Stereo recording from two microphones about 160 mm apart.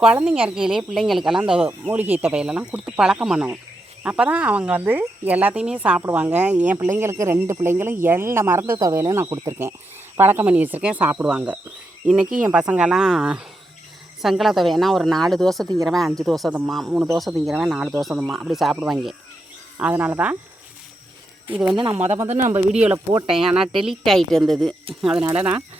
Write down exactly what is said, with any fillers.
குழந்தைங்க இருக்கையிலே பிள்ளைங்களுக்கெல்லாம் இந்த மூலிகை துவையலெல்லாம் கொடுத்து பழக்கம் பண்ணணும். அப்போ தான் அவங்க வந்து எல்லாத்தையுமே சாப்பிடுவாங்க. என் பிள்ளைங்களுக்கு ரெண்டு பிள்ளைங்களும் எல்லா மருந்து துவையலும் நான் கொடுத்துருக்கேன், பழக்கம் பண்ணி வச்சுருக்கேன், சாப்பிடுவாங்க. இன்றைக்கி என் பசங்கள்லாம் சங்கலா துவையன்னா ஒரு நாலு தோசை திங்கிறவன் அஞ்சு தோசை தம்மா, மூணு தோசை திங்கிறவன் நாலு தோசை தம்மா, அப்படி சாப்பிடுவாங்க. அதனால தான் இது வந்து நான் மொத மொதல் நம்ம வீடியோவில் போட்டேன், ஆனால் டெலீட் ஆகிட்டு இருந்தது. அதனால நான்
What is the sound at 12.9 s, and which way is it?
A woman's voice, 5° right (ahead or behind).